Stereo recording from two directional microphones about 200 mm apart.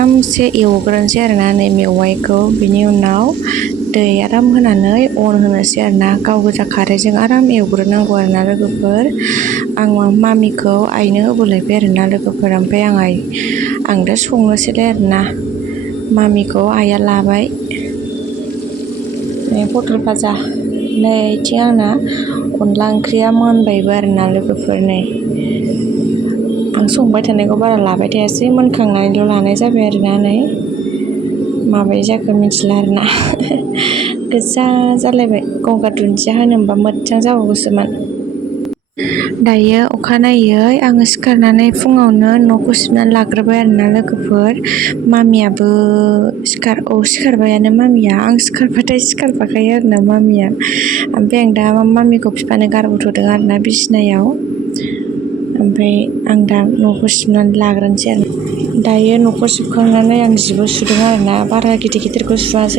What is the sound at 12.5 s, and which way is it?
Speech, 40° right (ahead or behind).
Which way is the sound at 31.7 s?
30° right (ahead or behind).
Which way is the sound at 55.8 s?
40° right (ahead or behind).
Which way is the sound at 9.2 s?
40° right (ahead or behind).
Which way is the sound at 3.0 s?
40° right (ahead or behind).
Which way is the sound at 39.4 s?
50° right (ahead or behind).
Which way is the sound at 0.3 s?
40° right (ahead or behind).